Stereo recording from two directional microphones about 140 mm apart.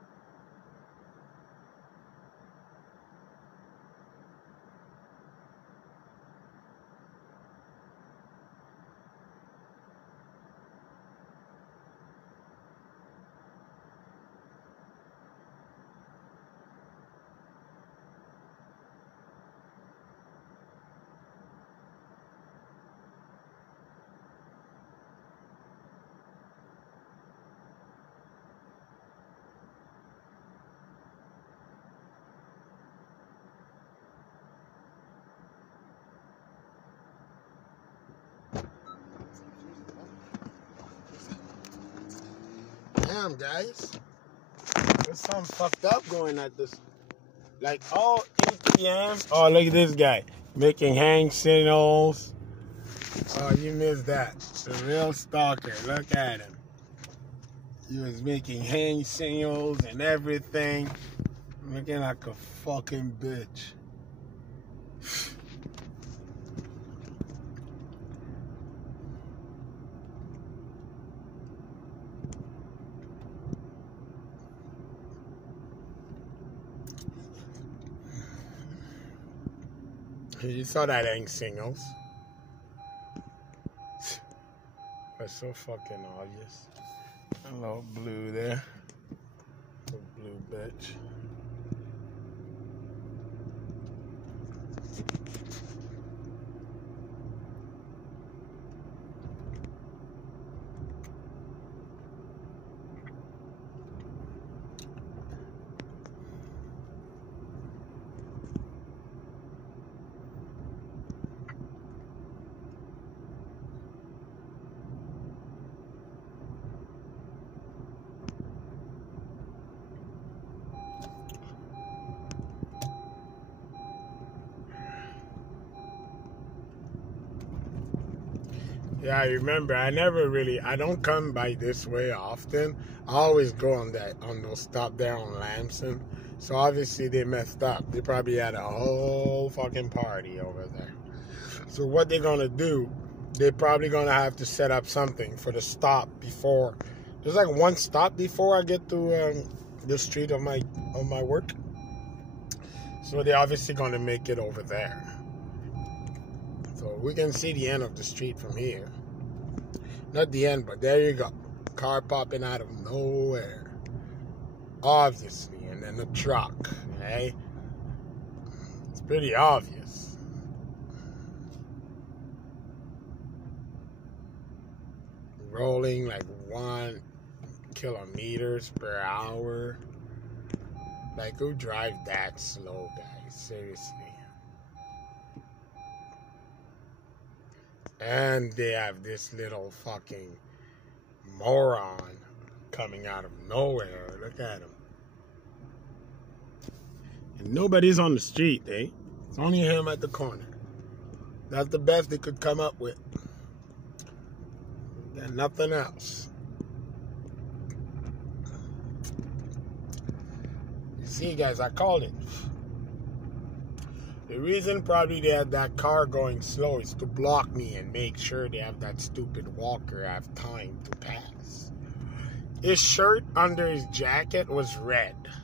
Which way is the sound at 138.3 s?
Centre (ahead or behind).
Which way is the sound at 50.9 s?
5° left (ahead or behind).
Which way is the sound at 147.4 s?
30° left (ahead or behind).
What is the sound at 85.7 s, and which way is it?
Speech, 10° left (ahead or behind).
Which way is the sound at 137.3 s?
15° left (ahead or behind).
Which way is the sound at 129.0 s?
Centre (ahead or behind).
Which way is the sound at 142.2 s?
10° left (ahead or behind).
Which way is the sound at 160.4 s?
20° left (ahead or behind).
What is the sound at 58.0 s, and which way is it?
Speech, centre (ahead or behind).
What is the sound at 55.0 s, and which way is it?
Speech, centre (ahead or behind).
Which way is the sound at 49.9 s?
5° right (ahead or behind).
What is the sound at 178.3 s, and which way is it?
Speech, 15° left (ahead or behind).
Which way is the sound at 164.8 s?
25° left (ahead or behind).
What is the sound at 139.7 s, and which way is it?
Speech, 20° left (ahead or behind).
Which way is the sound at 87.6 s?
15° right (ahead or behind).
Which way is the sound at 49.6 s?
15° left (ahead or behind).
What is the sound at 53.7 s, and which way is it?
Speech, 10° left (ahead or behind).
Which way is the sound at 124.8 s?
10° left (ahead or behind).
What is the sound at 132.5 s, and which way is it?
Speech, 20° left (ahead or behind).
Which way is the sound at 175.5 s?
10° left (ahead or behind).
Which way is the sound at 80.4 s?
Centre (ahead or behind).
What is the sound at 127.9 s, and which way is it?
Vehicle, 75° right (ahead or behind).